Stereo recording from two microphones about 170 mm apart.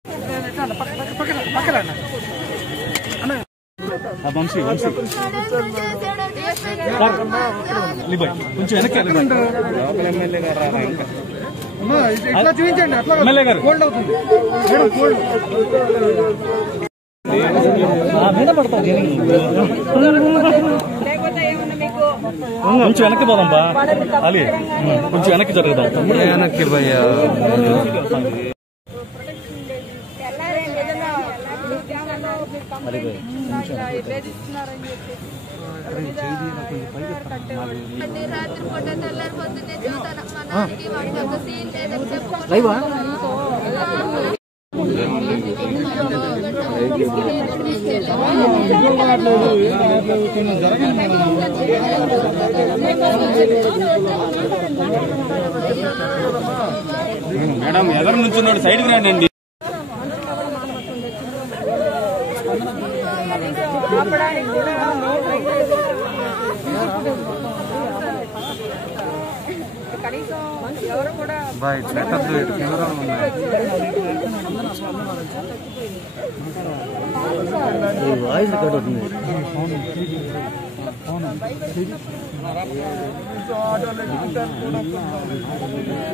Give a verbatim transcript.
వంశీ వంశీ కొంచెం వెనక్కి ఎమ్మెల్యే గారు చూపించండి అట్లా ఎమ్మెల్యే గారు కోల్డ్ అవుతుంది కొంచెం వెనక్కి పోదాంబా అలీ కొంచెం వెనక్కి జరుగుదాం వెనక్కి భయ్యా మేడం ఎదరు నుంచున్నాడు సైడ్కి రండి బాయ్ పెట్టద్దు కెమెరా వాయిస్ రికార్డ్ అవుతుంది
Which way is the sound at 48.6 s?
50° right (ahead or behind).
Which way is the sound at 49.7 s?
80° right.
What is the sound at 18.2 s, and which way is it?
Speech, 45° right (ahead or behind).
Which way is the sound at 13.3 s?
35° left (ahead or behind).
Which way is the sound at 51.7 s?
45° right (ahead or behind).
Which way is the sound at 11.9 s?
50° left (ahead or behind).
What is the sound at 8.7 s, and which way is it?
Speech, 55° left (ahead or behind).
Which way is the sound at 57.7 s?
45° right (ahead or behind).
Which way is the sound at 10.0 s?
55° right (ahead or behind).